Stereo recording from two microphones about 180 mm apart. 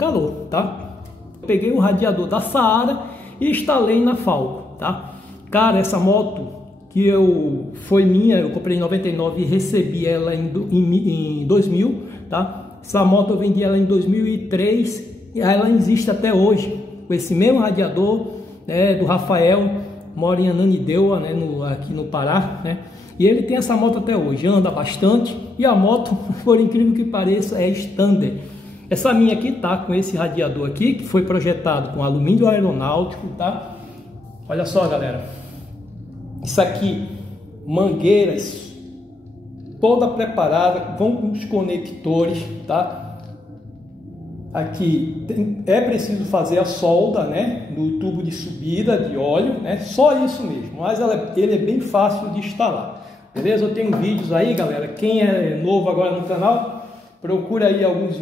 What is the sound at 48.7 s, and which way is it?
A man's voice, 5° right (ahead or behind).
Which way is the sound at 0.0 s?
15° left (ahead or behind).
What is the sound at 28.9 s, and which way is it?
A woman's voice, 5° left (ahead or behind).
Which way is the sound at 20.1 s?
20° left (ahead or behind).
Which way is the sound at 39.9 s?
5° right (ahead or behind).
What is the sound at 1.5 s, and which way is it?
A man's voice, 10° left (ahead or behind).